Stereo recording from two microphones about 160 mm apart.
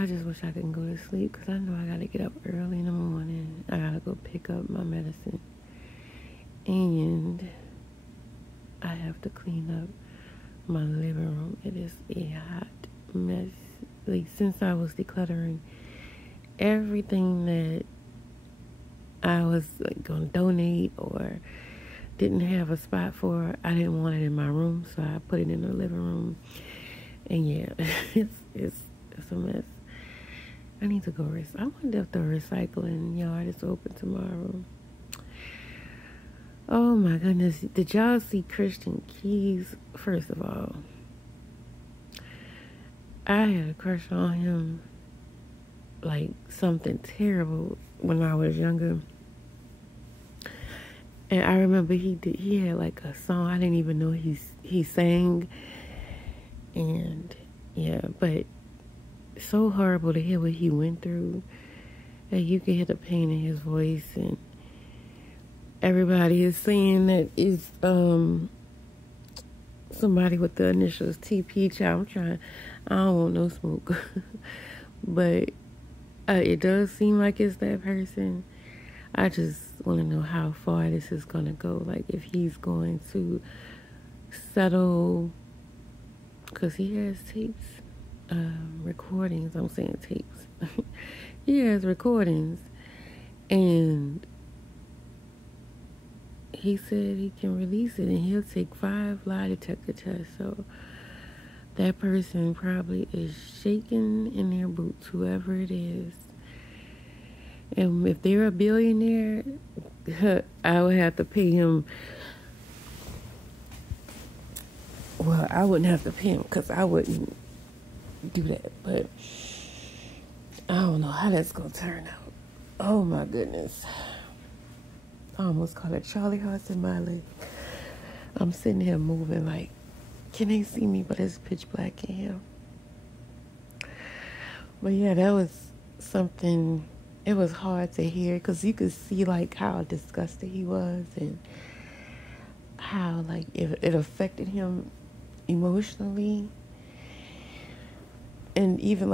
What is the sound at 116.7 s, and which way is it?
Speech, 15° right (ahead or behind).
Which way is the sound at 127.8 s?
Centre (ahead or behind).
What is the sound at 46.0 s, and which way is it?
Speech, 5° left (ahead or behind).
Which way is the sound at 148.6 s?
Centre (ahead or behind).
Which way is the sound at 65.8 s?
5° left (ahead or behind).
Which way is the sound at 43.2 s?
5° left (ahead or behind).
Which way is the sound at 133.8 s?
Centre (ahead or behind).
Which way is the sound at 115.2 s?
20° right (ahead or behind).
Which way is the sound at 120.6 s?
30° right (ahead or behind).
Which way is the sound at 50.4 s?
5° left (ahead or behind).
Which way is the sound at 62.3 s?
5° left (ahead or behind).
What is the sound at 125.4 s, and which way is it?
Speech, 20° right (ahead or behind).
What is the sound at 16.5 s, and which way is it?
A woman's voice, 5° left (ahead or behind).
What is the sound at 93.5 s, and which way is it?
Speech, centre (ahead or behind).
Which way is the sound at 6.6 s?
5° left (ahead or behind).